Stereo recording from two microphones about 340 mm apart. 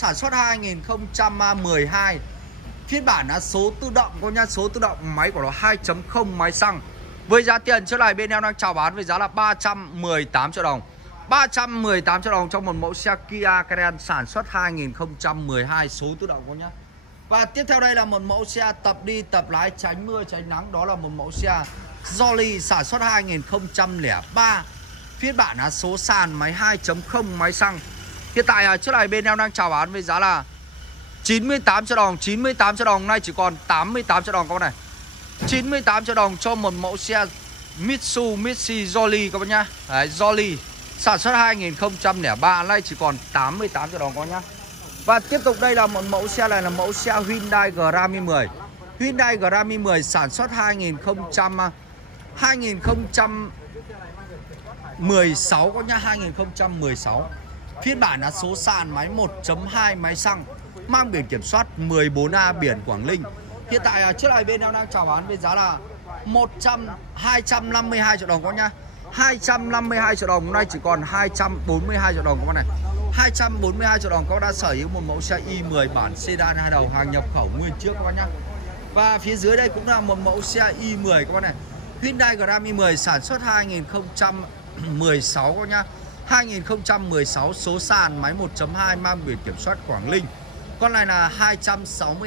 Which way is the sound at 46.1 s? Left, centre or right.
Centre.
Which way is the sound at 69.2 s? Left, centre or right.
Centre.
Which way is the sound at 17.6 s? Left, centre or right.
Centre.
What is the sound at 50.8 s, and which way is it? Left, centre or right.
Speech, right.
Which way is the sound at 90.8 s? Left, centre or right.
Centre.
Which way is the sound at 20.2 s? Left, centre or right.
Centre.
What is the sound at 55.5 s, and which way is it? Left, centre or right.
Speech, right.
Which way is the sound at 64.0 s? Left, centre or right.
Centre.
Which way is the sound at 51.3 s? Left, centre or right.
Centre.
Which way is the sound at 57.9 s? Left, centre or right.
Centre.